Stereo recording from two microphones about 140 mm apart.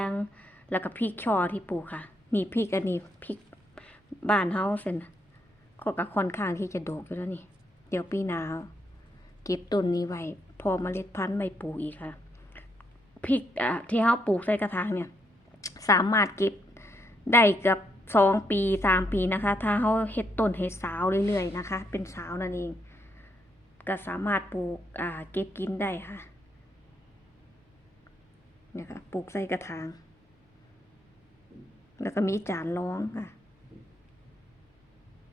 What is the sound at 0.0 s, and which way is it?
A woman's voice, 10° left (ahead or behind).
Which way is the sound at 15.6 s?
25° left (ahead or behind).